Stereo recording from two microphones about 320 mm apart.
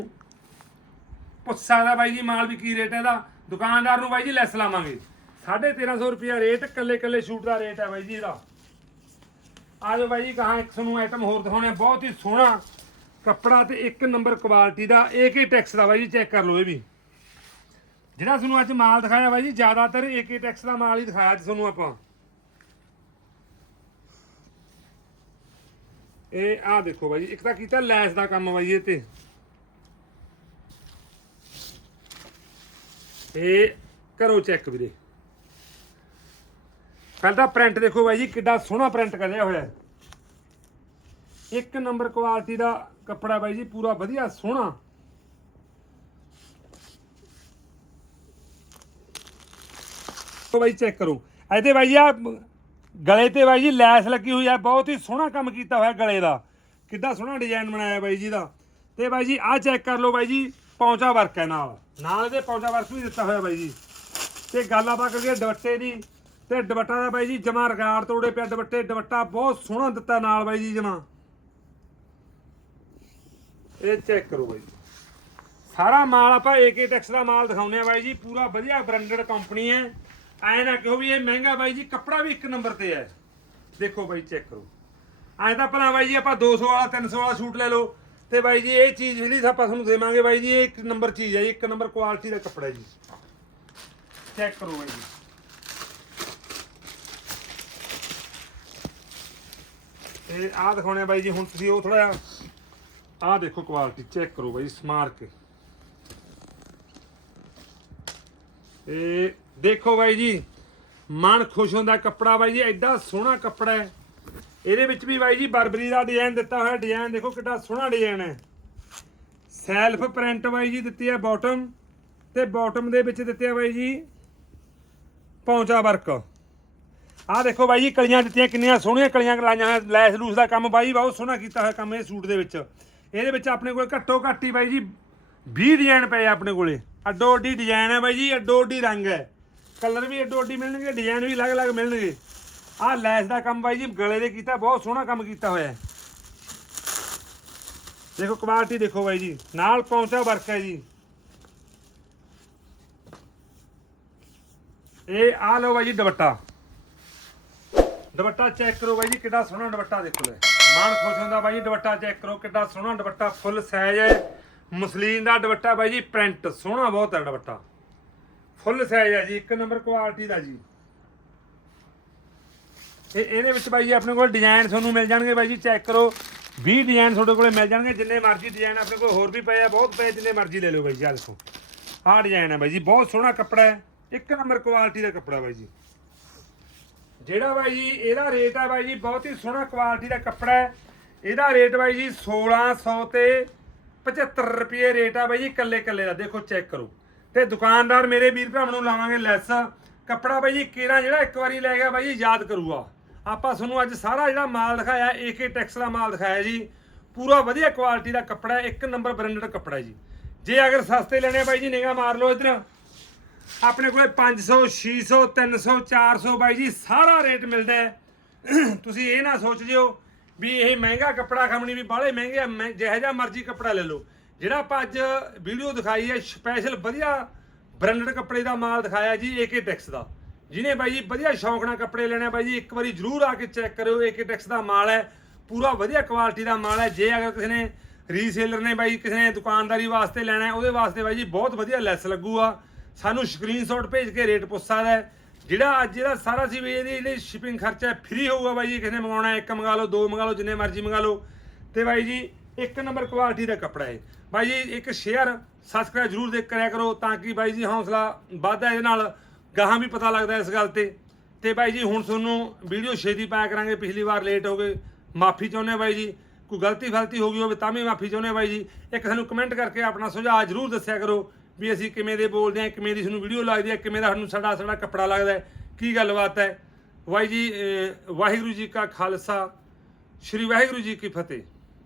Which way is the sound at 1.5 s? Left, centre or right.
Centre.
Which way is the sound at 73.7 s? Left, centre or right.
Centre.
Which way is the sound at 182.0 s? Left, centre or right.
Right.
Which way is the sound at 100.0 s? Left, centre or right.
Right.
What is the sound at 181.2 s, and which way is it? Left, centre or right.
Crumpling, centre.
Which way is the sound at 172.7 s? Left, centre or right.
Centre.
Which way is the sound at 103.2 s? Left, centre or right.
Centre.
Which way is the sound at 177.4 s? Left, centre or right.
Right.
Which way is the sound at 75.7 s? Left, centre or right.
Centre.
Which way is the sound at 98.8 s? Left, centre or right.
Centre.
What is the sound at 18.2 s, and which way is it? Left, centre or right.
A man's voice, right.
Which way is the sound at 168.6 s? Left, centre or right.
Centre.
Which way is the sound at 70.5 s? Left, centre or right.
Centre.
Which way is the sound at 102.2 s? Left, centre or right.
Centre.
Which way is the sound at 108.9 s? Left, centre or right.
Centre.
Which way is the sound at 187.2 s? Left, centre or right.
Centre.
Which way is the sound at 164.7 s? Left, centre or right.
Centre.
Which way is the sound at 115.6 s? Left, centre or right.
Centre.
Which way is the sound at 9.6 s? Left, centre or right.
Centre.